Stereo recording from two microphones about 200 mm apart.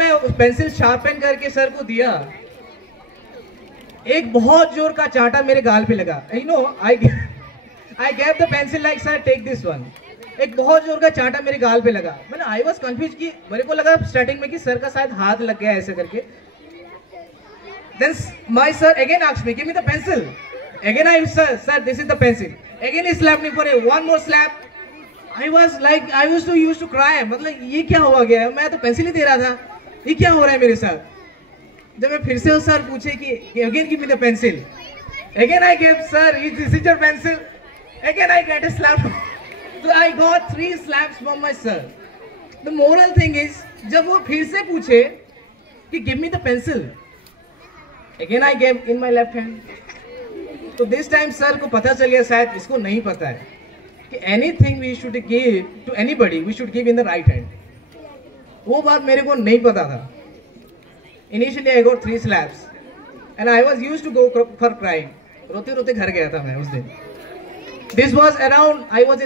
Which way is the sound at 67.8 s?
60° left (ahead or behind).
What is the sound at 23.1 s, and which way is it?
A man's voice, 55° left (ahead or behind).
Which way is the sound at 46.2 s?
55° left (ahead or behind).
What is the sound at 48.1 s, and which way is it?
A man's voice, 60° left (ahead or behind).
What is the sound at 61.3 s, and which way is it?
A man's voice, 60° left (ahead or behind).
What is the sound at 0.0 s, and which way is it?
A man's voice, 55° left (ahead or behind).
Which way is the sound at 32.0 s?
50° left (ahead or behind).